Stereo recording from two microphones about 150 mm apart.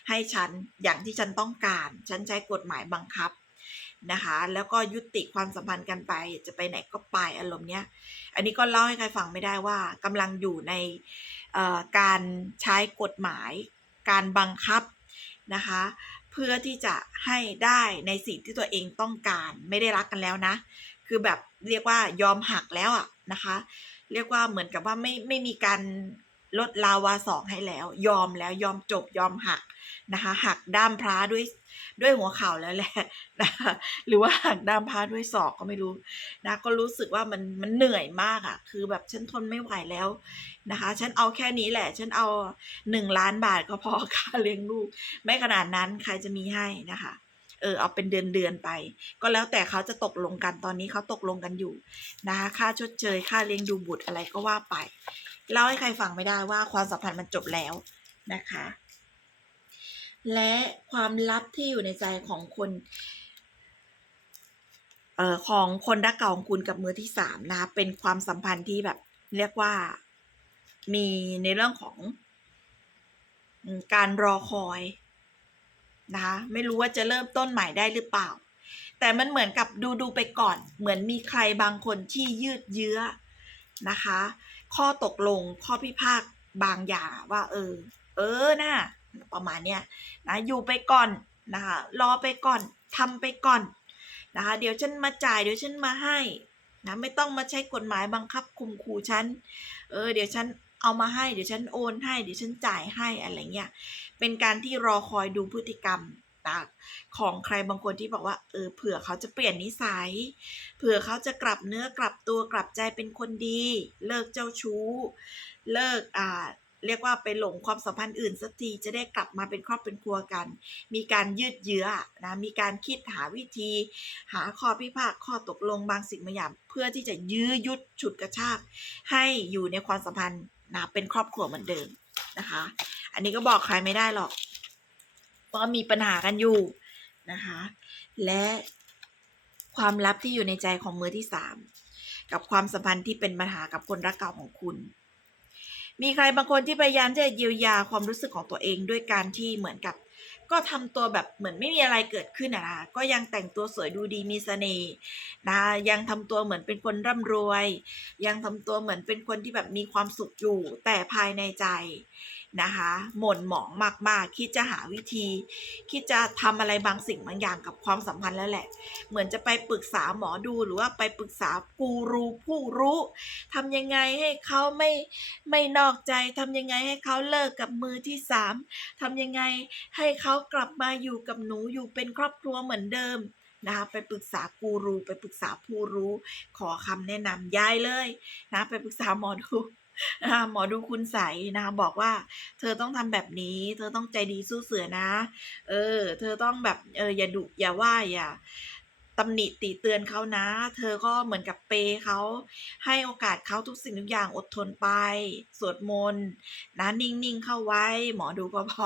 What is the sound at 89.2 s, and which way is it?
Speech, 20° right (ahead or behind).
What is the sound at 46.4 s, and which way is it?
Speech, 5° right (ahead or behind).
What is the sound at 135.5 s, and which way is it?
A woman's voice, 5° right (ahead or behind).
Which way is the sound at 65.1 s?
15° right (ahead or behind).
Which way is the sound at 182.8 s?
5° right (ahead or behind).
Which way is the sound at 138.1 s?
20° right (ahead or behind).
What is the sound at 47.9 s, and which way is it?
Speech, 15° right (ahead or behind).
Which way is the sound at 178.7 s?
10° left (ahead or behind).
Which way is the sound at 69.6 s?
10° right (ahead or behind).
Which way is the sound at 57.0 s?
Centre (ahead or behind).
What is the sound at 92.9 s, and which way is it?
A woman's voice, 10° right (ahead or behind).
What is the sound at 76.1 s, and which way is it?
Speech, 5° right (ahead or behind).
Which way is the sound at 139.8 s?
20° right (ahead or behind).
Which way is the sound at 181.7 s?
Centre (ahead or behind).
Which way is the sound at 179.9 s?
5° right (ahead or behind).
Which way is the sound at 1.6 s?
10° right (ahead or behind).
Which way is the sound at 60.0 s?
35° right (ahead or behind).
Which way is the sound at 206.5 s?
5° right (ahead or behind).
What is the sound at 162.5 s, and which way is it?
Speech, 10° right (ahead or behind).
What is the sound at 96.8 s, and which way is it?
A woman's voice, 5° right (ahead or behind).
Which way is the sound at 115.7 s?
5° right (ahead or behind).